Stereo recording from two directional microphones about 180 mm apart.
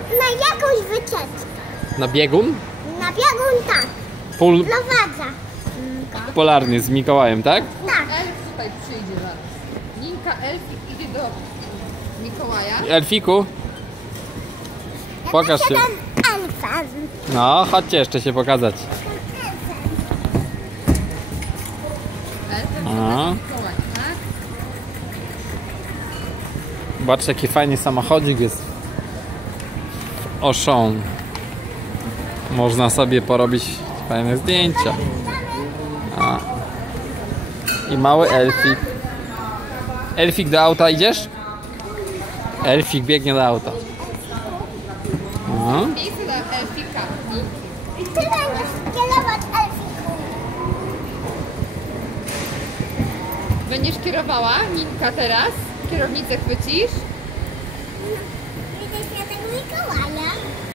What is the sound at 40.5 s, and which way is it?
A man's voice, centre (ahead or behind).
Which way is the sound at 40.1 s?
Centre (ahead or behind).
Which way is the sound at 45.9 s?
45° right (ahead or behind).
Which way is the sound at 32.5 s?
Centre (ahead or behind).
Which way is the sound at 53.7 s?
35° right (ahead or behind).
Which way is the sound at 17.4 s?
5° right (ahead or behind).